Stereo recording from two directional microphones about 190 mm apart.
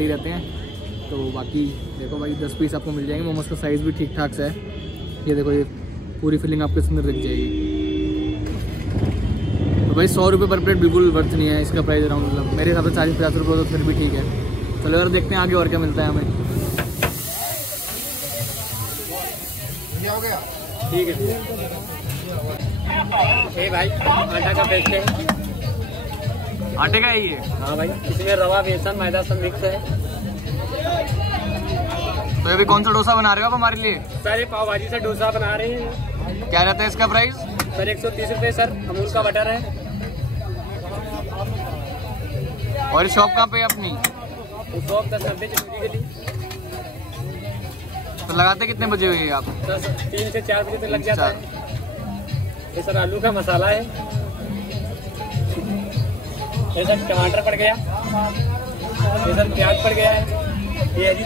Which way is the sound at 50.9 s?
15° right (ahead or behind).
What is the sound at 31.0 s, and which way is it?
Music, 50° right (ahead or behind).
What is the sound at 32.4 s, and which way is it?
Speech, 15° right (ahead or behind).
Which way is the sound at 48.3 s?
15° right (ahead or behind).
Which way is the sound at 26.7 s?
10° right (ahead or behind).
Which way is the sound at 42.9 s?
20° right (ahead or behind).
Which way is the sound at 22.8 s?
30° right (ahead or behind).